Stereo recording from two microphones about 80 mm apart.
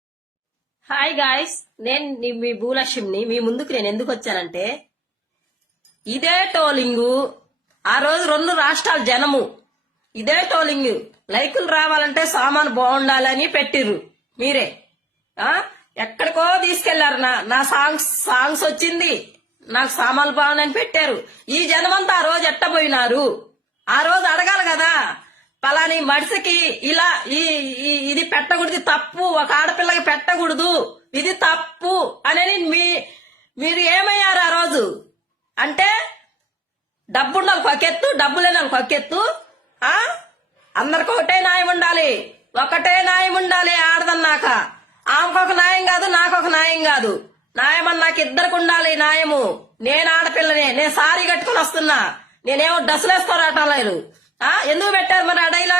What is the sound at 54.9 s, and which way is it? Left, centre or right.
A man's voice, left.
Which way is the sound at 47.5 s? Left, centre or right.
Left.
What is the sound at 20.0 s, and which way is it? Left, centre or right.
A woman's voice, left.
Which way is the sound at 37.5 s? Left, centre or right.
Left.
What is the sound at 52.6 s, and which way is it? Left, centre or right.
A man's voice, left.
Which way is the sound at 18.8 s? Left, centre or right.
Left.